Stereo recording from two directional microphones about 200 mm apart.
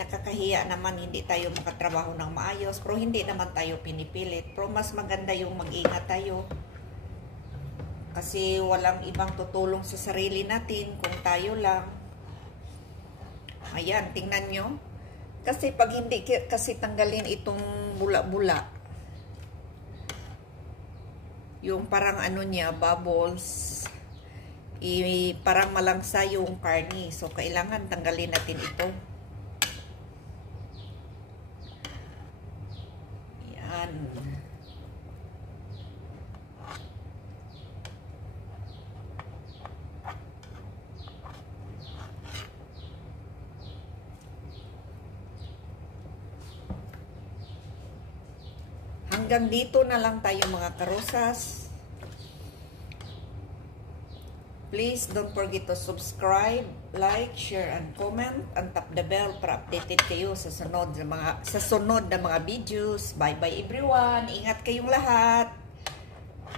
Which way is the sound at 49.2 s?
55° left (ahead or behind).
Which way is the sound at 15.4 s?
40° left (ahead or behind).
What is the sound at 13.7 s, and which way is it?
A woman's voice, 60° left (ahead or behind).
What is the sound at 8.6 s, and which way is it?
A woman's voice, 60° left (ahead or behind).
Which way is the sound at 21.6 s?
55° left (ahead or behind).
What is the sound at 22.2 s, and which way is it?
Speech, 55° left (ahead or behind).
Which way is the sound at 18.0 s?
55° left (ahead or behind).